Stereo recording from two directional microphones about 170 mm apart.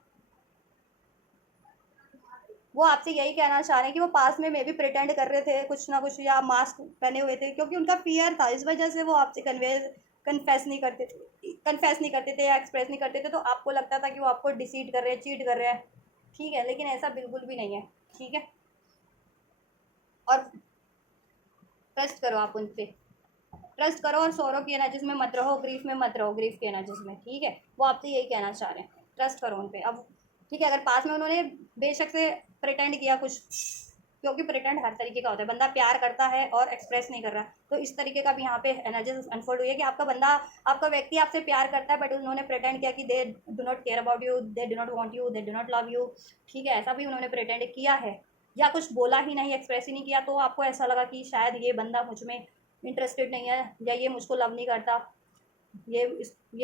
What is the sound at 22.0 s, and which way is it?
Speech, 30° right (ahead or behind).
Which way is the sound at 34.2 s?
30° right (ahead or behind).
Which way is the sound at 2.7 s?
25° right (ahead or behind).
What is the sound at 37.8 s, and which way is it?
A woman's voice, 30° right (ahead or behind).